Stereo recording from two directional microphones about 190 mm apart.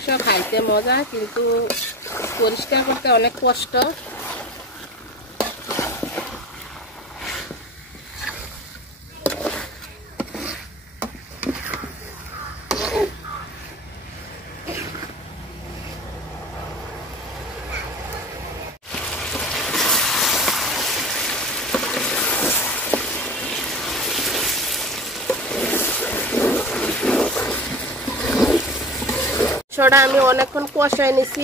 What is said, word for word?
খাইতে মজা, কিন্তু পরিষ্কার করতে অনেক কষ্ট। মাংসটা আমি অনেকক্ষণ কষাই নিছি।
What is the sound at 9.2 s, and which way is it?
Skateboard, 5° left (ahead or behind).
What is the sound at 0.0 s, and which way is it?
Speech, 55° left (ahead or behind).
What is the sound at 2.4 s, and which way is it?
Speech, 60° left (ahead or behind).